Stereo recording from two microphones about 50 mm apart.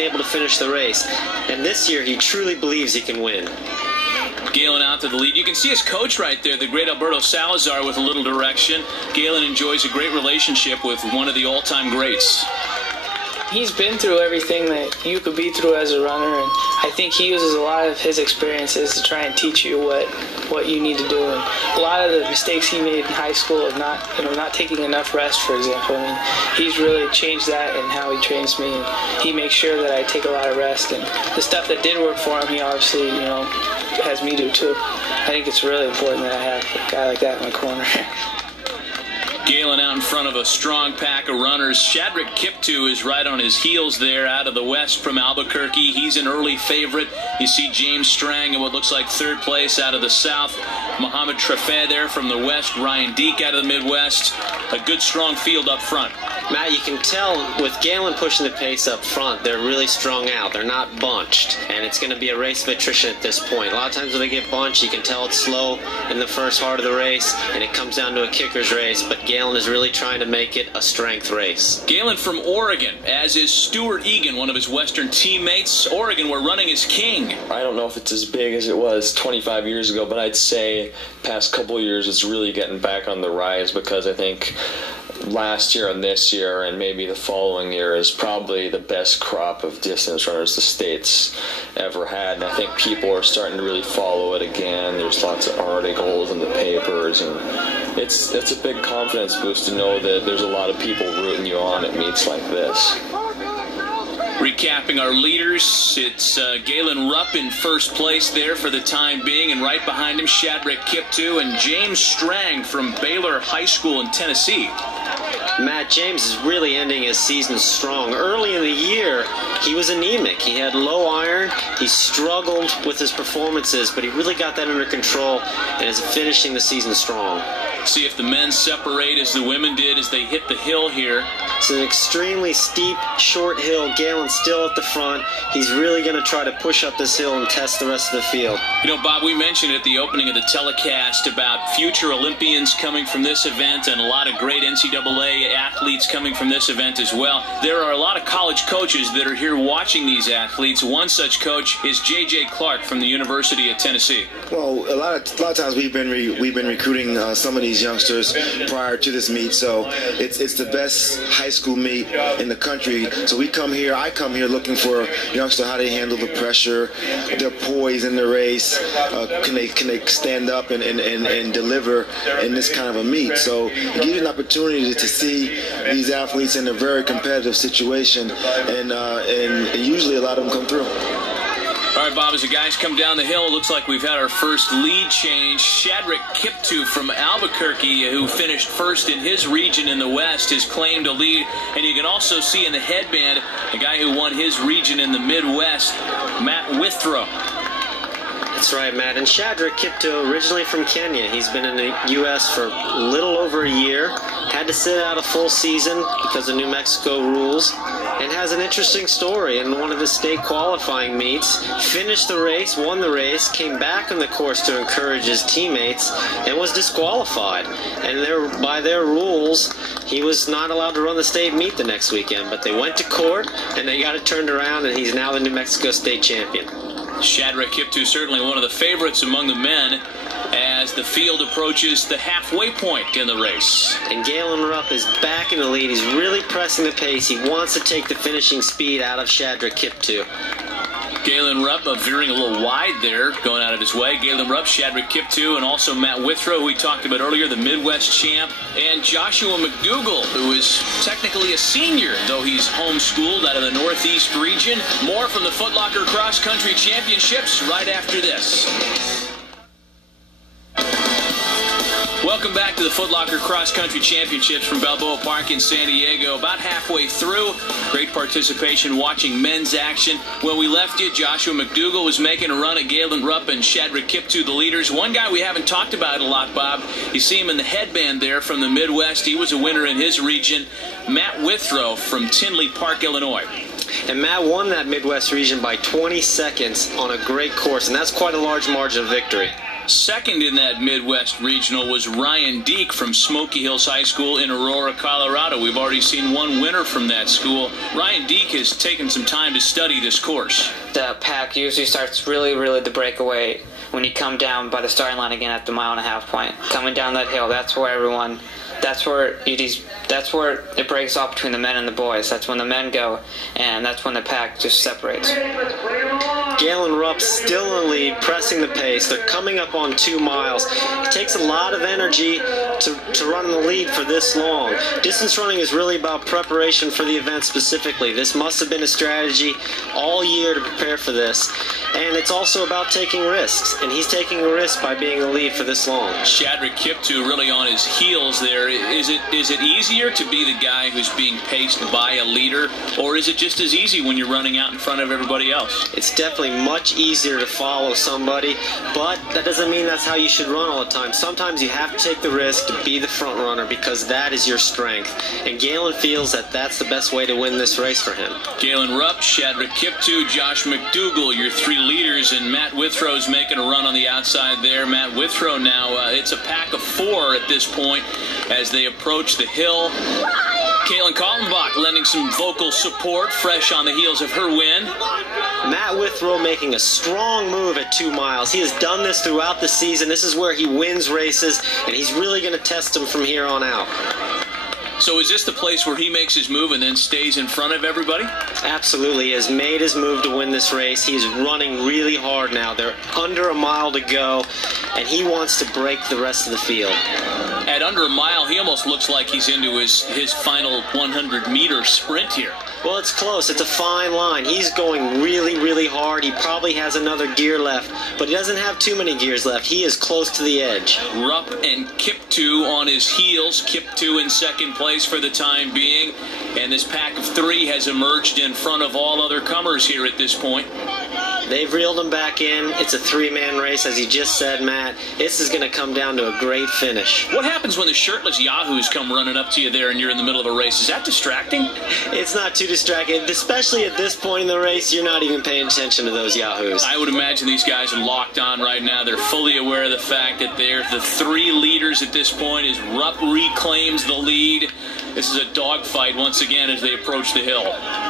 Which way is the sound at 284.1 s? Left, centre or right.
Centre.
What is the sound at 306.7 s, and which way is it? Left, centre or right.
Speech, left.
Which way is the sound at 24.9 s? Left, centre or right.
Centre.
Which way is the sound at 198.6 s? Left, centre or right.
Left.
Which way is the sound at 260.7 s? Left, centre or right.
Centre.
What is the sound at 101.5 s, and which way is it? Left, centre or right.
Speech, centre.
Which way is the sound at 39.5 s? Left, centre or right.
Left.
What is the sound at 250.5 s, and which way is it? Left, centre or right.
Speech, centre.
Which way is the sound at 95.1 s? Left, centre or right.
Left.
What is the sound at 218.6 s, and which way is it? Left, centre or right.
Speech, centre.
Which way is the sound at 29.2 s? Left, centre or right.
Left.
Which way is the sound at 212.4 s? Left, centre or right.
Left.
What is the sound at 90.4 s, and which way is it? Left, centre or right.
Speech, centre.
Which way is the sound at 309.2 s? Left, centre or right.
Centre.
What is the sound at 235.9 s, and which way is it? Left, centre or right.
Speech, centre.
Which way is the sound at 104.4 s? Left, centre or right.
Centre.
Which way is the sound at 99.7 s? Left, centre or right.
Left.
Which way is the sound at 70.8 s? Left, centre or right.
Left.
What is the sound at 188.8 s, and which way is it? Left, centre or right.
A man's voice, left.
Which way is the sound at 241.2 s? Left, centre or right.
Left.